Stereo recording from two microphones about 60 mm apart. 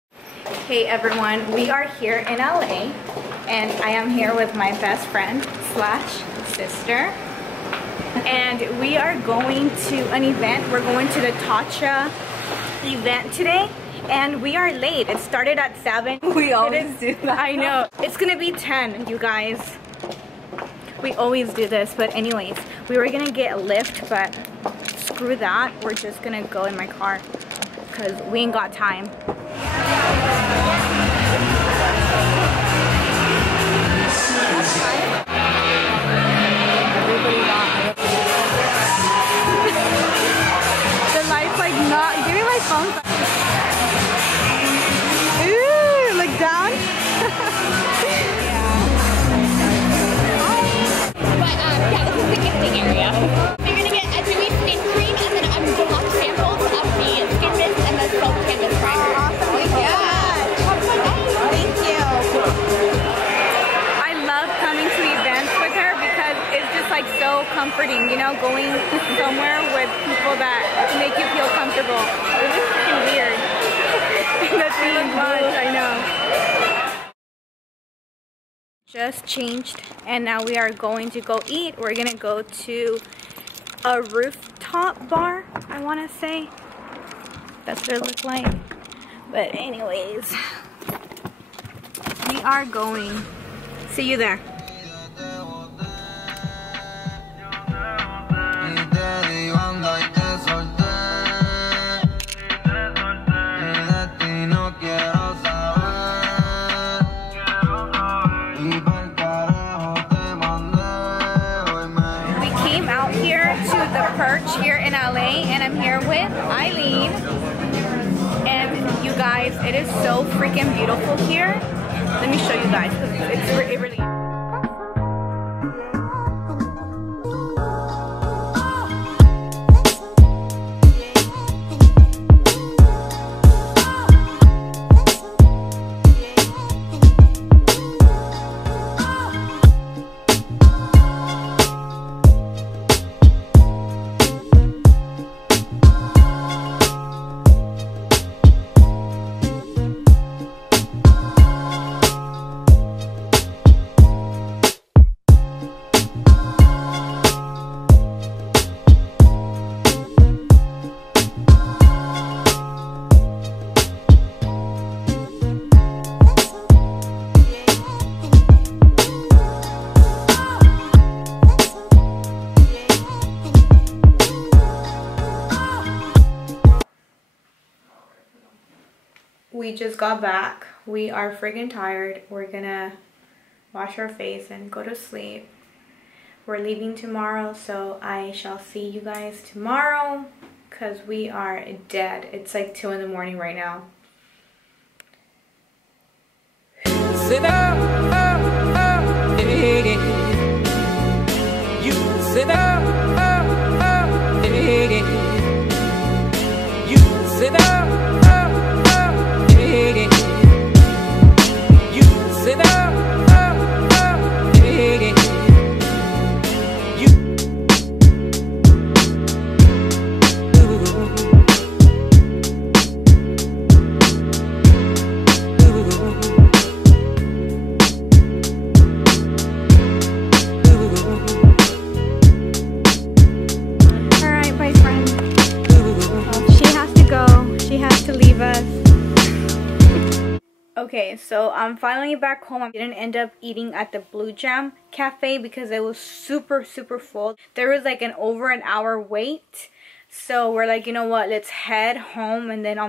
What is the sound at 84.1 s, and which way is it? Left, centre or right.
Speech, centre.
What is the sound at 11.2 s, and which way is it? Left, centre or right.
Speech, centre.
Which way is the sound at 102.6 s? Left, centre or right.
Centre.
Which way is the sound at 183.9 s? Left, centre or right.
Right.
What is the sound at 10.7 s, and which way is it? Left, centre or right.
Speech, right.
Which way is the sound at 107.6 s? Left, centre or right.
Centre.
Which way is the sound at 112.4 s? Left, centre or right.
Centre.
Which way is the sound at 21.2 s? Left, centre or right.
Centre.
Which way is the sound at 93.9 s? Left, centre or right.
Centre.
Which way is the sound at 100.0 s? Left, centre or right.
Right.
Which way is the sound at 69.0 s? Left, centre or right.
Right.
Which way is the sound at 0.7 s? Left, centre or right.
Centre.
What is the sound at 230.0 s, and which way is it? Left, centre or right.
Music, centre.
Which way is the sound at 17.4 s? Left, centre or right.
Centre.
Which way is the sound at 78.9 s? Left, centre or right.
Centre.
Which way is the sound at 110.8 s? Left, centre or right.
Centre.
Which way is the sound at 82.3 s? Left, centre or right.
Centre.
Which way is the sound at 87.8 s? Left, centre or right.
Right.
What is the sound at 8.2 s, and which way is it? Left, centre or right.
Speech, centre.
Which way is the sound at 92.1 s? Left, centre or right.
Right.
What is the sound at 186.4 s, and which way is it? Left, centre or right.
A woman's voice, centre.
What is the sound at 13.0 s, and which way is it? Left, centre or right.
Speech, centre.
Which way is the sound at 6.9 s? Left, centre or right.
Centre.